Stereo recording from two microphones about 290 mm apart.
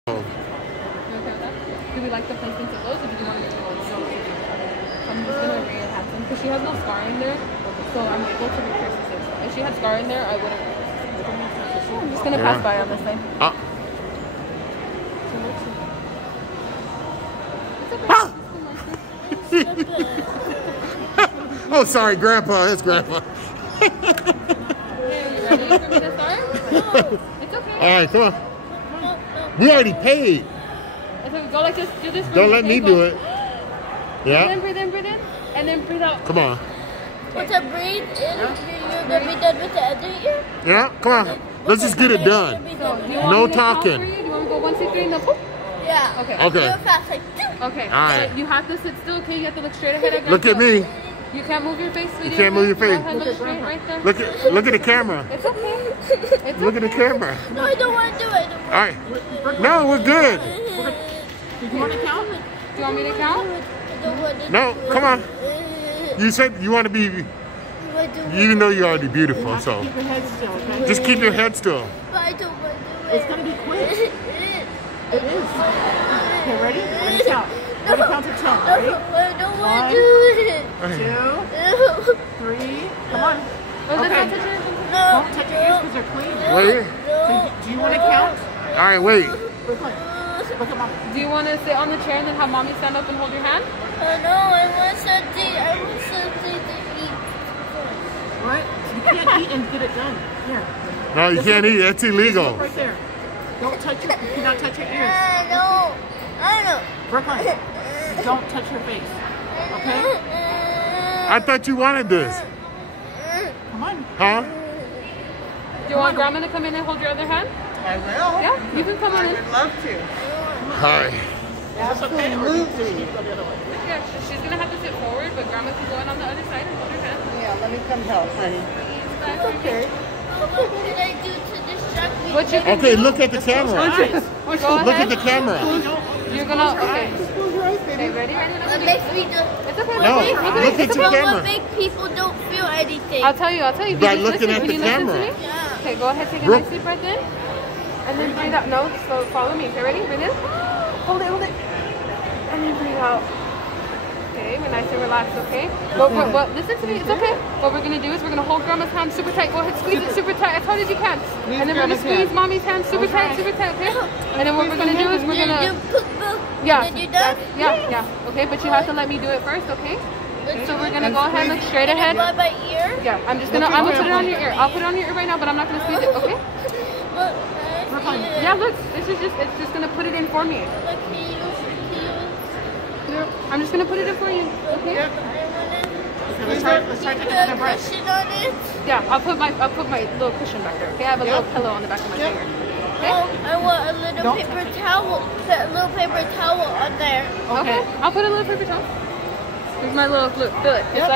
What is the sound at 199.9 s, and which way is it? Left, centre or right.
Speech, centre.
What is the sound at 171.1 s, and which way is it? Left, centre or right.
Speech, centre.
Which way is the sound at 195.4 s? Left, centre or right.
Centre.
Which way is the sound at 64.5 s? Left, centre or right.
Centre.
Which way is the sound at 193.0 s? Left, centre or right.
Centre.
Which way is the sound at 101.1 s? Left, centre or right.
Centre.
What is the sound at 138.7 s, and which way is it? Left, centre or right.
A woman's voice, centre.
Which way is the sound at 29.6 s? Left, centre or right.
Left.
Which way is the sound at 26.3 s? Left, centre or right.
Left.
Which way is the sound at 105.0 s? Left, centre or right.
Centre.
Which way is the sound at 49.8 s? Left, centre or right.
Centre.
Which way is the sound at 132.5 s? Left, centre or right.
Centre.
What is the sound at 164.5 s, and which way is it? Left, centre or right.
Speech, centre.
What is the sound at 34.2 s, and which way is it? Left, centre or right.
Speech, left.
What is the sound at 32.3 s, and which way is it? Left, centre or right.
Speech, left.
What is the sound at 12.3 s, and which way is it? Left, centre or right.
Speech, centre.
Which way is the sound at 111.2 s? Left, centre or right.
Centre.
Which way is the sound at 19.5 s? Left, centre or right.
Centre.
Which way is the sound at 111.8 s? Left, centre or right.
Centre.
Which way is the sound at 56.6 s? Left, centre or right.
Centre.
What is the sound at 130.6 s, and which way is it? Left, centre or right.
Speech, centre.